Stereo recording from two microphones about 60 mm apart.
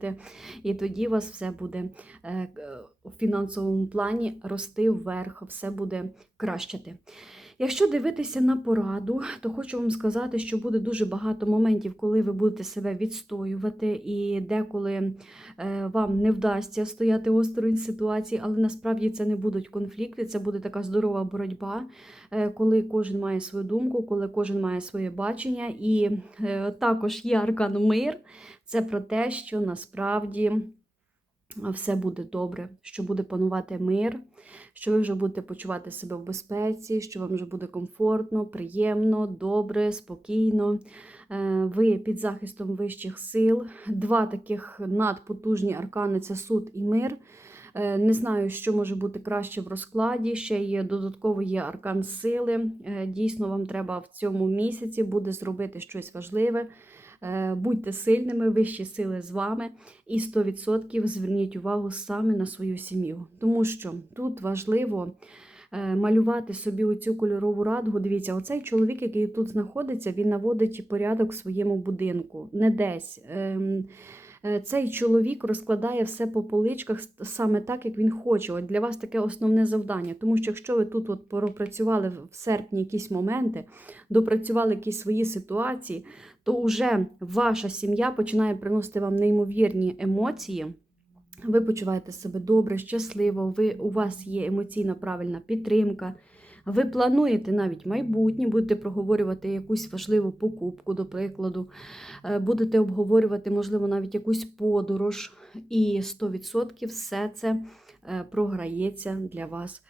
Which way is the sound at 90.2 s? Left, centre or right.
Centre.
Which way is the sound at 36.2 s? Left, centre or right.
Right.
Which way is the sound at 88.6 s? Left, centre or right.
Right.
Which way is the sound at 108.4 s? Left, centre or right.
Right.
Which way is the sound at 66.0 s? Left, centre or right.
Centre.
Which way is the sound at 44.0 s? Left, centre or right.
Right.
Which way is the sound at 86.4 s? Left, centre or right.
Centre.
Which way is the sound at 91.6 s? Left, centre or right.
Right.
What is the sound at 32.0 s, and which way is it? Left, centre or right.
Speech, centre.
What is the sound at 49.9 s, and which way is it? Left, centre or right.
Speech, centre.